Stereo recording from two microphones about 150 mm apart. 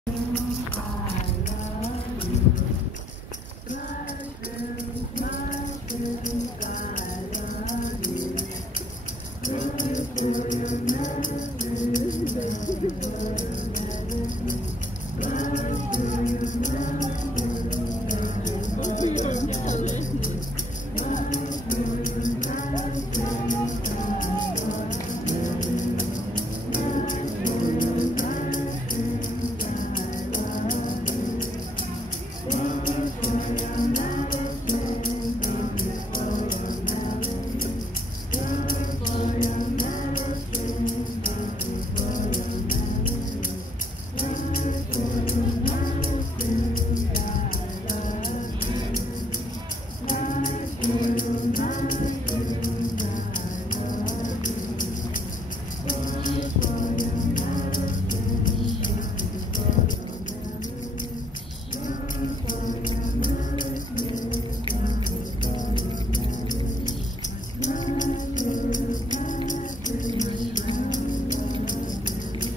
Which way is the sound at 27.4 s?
60° left (ahead or behind).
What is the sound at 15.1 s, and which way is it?
Music, 60° left (ahead or behind).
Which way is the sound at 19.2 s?
55° left (ahead or behind).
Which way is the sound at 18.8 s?
55° left (ahead or behind).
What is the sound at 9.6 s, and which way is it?
Music, 55° left (ahead or behind).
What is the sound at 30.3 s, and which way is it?
Music, 65° left (ahead or behind).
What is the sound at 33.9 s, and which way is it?
Music, 65° left (ahead or behind).